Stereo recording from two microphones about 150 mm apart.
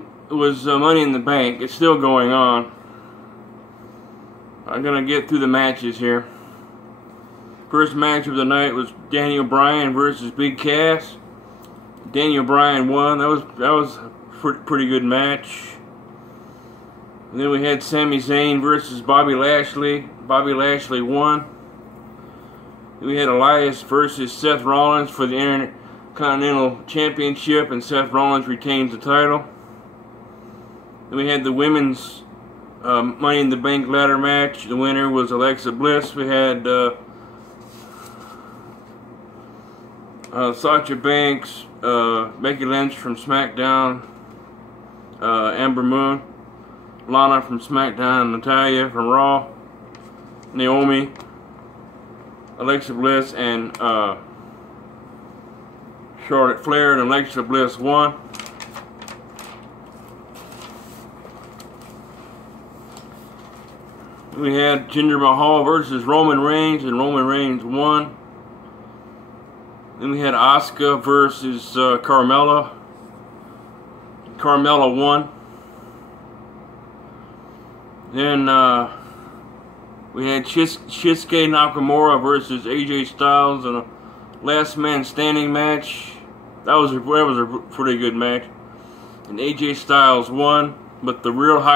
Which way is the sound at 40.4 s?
45° left (ahead or behind).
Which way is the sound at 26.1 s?
45° left (ahead or behind).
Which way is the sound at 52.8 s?
40° left (ahead or behind).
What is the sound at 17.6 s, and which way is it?
Speech, 40° left (ahead or behind).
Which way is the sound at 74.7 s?
Centre (ahead or behind).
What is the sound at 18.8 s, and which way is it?
Speech, 45° left (ahead or behind).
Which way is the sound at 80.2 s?
Centre (ahead or behind).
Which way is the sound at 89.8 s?
Centre (ahead or behind).